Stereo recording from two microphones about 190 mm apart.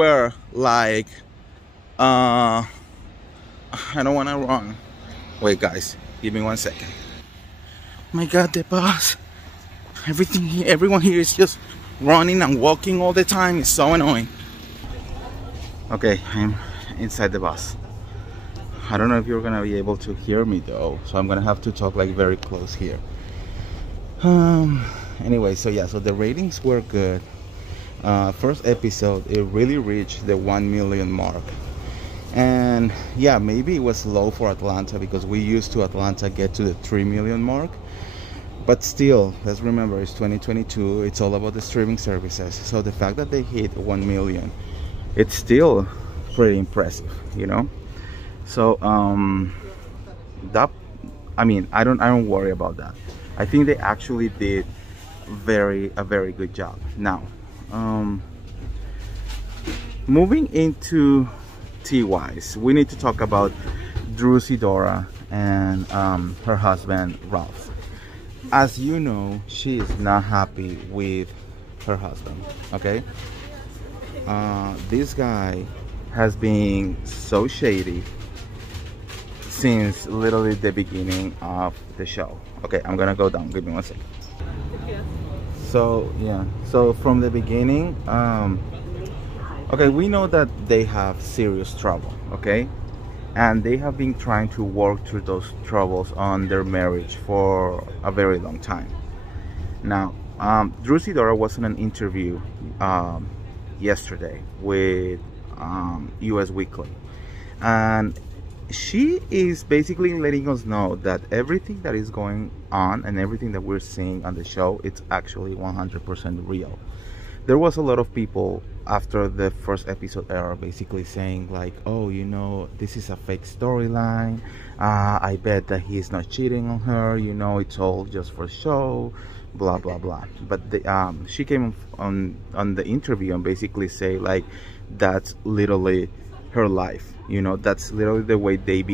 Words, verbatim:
were like, uh, I don't want to run. Wait, guys, give me one second. Oh my God, the bus. Everything here, everyone here is just running and walking all the time. It's so annoying. Okay, I'm inside the bus. I don't know if you're gonna be able to hear me though, so I'm gonna have to talk like very close here. Um. Anyway, so yeah, so the ratings were good. Uh, first episode, it really reached the one million mark. And yeah, maybe it was low for Atlanta because we used to Atlanta get to the three million mark. But still, let's remember, it's twenty twenty-two. It's all about the streaming services. So the fact that they hit one million, it's still pretty impressive, you know. So um, that, I mean, I don't, I don't worry about that. I think they actually did very, a very good job. Now, um, moving into T-Wise, we need to talk about Drew Sidora and um, her husband Ralph. As you know, she is not happy with her husband. Okay, uh, this guy has been so shady since literally the beginning of the show. Okay, I'm gonna go down. Give me one second. So yeah, so from the beginning, um, okay, we know that they have serious trouble, okay? And they have been trying to work through those troubles on their marriage for a very long time. Now, um, Drew Sidora was in an interview um, yesterday with um, U S Weekly. And she is basically letting us know that everything that is going on and everything that we're seeing on the show, it's actually one hundred percent real. There was a lot of people after the first episode era basically saying like, oh, you know, this is a fake storyline. Uh, I bet that he's not cheating on her. You know, it's all just for show, blah, blah, blah. But the, um, she came on, on the interview and basically say like, that's literally her life. You know, that's literally the way they be.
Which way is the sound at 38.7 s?
50° right (ahead or behind).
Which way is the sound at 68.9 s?
40° right (ahead or behind).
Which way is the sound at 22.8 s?
50° right (ahead or behind).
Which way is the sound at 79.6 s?
10° right (ahead or behind).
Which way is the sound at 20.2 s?
35° right (ahead or behind).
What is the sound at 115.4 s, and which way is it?
Speech, 20° right (ahead or behind).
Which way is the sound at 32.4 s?
45° right (ahead or behind).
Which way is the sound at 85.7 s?
35° right (ahead or behind).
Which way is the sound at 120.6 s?
35° right (ahead or behind).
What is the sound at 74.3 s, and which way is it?
Speech, 50° right (ahead or behind).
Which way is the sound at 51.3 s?
10° right (ahead or behind).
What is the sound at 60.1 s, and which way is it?
Speech, centre (ahead or behind).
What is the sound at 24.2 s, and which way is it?
Speech, 40° right (ahead or behind).